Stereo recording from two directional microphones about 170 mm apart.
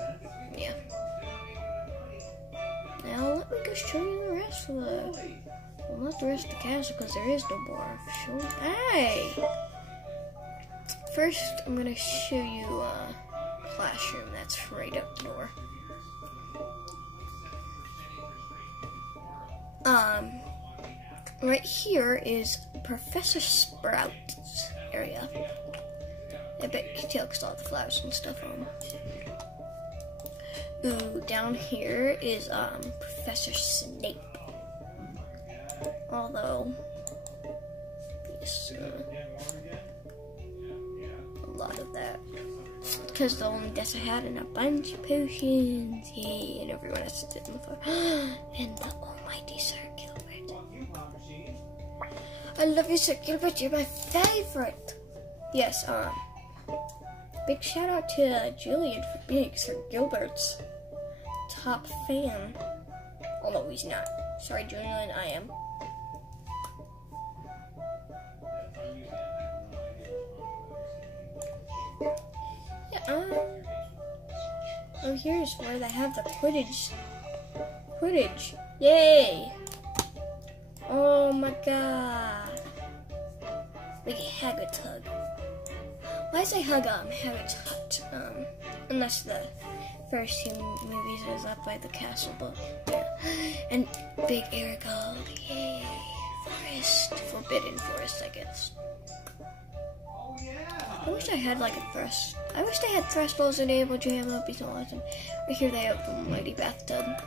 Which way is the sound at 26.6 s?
40° left (ahead or behind).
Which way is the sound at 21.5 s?
45° left (ahead or behind).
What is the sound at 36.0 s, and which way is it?
Speech, 45° left (ahead or behind).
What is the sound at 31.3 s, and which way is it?
A woman's voice, 40° left (ahead or behind).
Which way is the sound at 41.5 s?
40° left (ahead or behind).